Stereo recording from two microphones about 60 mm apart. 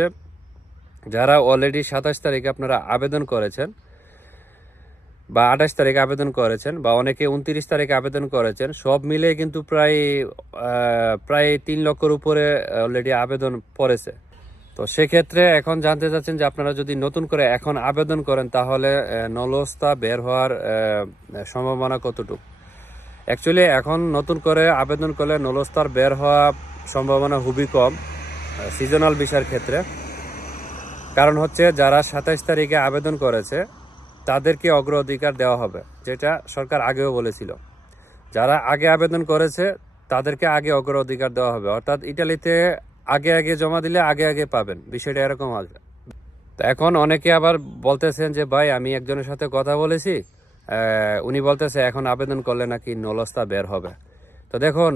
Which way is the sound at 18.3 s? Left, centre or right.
Left.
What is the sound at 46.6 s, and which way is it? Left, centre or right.
Speech, left.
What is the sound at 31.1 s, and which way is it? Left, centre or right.
Speech, left.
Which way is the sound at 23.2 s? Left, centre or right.
Left.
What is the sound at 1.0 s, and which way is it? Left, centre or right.
Speech, left.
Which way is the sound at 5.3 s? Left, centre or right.
Left.